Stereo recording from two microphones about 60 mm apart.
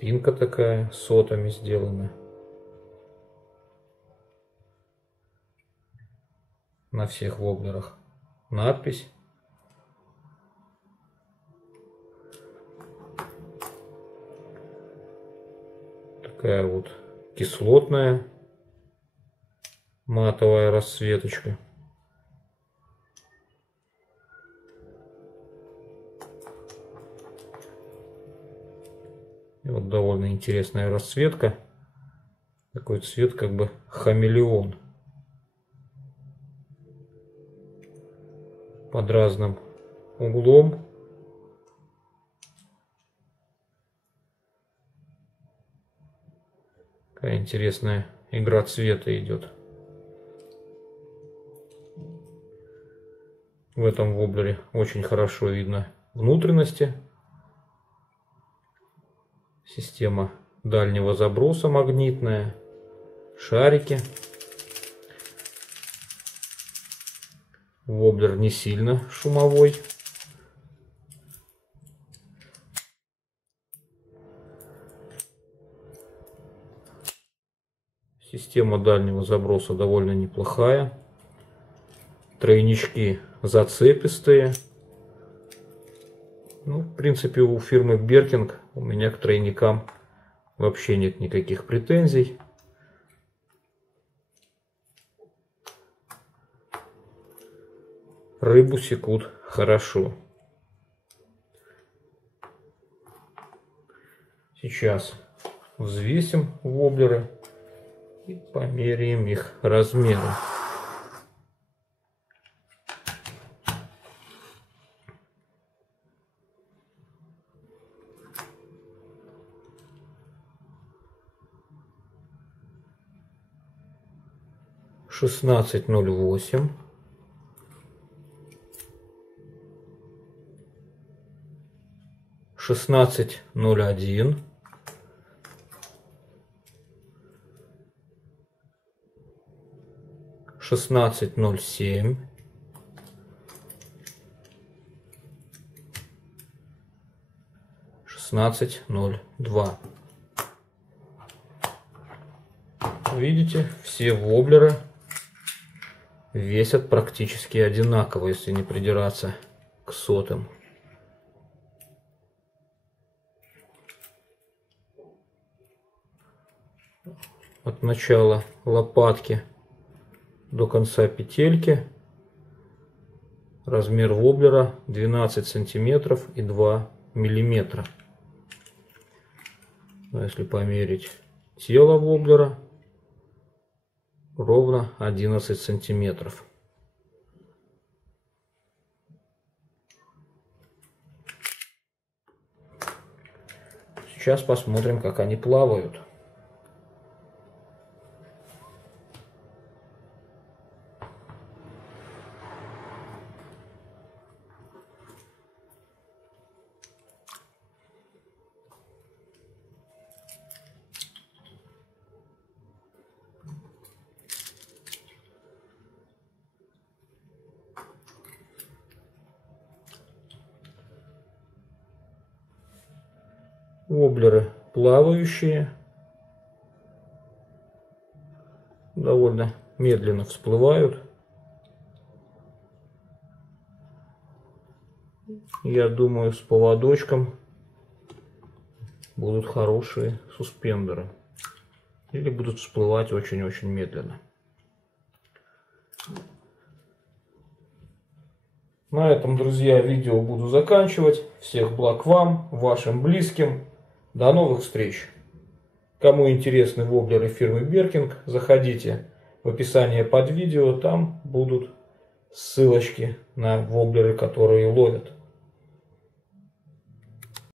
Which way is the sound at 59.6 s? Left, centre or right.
Centre.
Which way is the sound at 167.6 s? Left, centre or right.
Centre.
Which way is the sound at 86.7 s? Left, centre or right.
Centre.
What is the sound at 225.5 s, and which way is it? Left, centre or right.
Speech, centre.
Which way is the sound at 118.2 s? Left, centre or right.
Centre.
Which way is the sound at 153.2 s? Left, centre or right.
Centre.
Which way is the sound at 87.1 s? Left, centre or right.
Centre.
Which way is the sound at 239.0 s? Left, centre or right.
Centre.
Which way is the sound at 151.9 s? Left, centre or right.
Centre.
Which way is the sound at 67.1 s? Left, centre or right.
Left.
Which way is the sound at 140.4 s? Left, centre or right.
Centre.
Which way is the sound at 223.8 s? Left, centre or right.
Centre.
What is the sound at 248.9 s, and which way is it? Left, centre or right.
Speech, centre.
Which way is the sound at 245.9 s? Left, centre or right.
Centre.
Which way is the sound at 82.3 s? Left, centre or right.
Centre.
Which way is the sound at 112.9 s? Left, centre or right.
Left.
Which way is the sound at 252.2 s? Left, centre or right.
Centre.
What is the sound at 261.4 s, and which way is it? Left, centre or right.
Speech, centre.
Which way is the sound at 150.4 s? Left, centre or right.
Centre.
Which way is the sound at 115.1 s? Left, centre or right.
Centre.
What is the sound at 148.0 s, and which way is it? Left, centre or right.
Speech, centre.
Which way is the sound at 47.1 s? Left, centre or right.
Centre.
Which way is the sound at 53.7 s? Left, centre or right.
Centre.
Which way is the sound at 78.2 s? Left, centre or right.
Centre.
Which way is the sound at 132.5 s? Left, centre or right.
Centre.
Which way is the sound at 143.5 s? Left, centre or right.
Centre.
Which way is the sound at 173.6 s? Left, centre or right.
Centre.